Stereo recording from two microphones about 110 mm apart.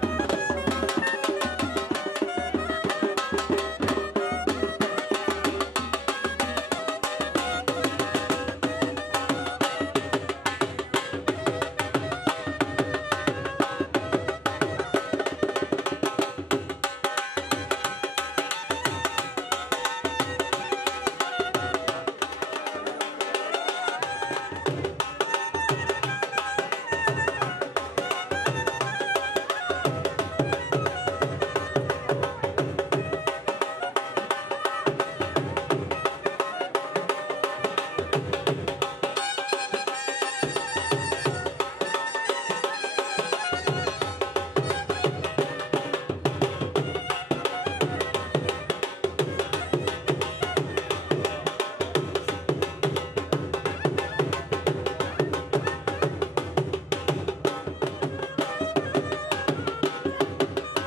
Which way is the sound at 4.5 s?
10° left (ahead or behind).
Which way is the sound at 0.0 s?
15° left (ahead or behind).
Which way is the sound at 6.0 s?
20° left (ahead or behind).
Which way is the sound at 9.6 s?
5° left (ahead or behind).